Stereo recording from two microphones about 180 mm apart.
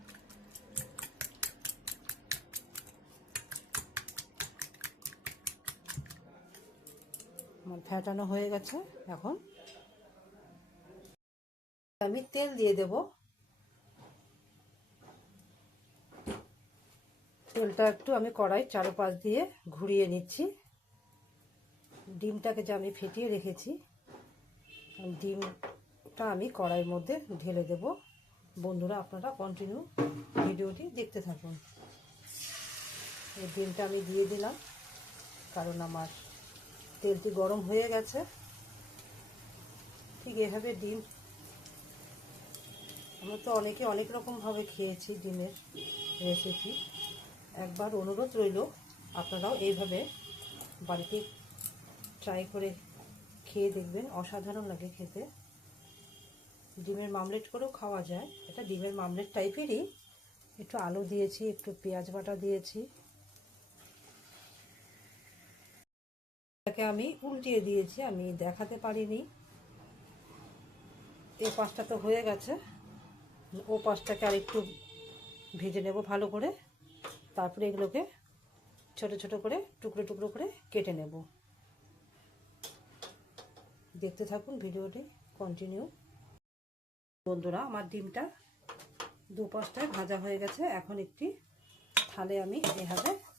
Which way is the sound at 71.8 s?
5° right (ahead or behind).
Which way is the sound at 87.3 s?
5° right (ahead or behind).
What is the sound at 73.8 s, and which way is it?
Speech, 5° left (ahead or behind).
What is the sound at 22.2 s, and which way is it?
Speech, 10° left (ahead or behind).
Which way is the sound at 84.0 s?
20° left (ahead or behind).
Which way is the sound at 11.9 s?
20° left (ahead or behind).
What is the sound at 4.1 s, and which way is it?
Typing, 15° right (ahead or behind).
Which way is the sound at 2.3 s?
15° right (ahead or behind).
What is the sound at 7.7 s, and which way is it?
A woman's voice, 20° left (ahead or behind).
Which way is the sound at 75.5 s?
Centre (ahead or behind).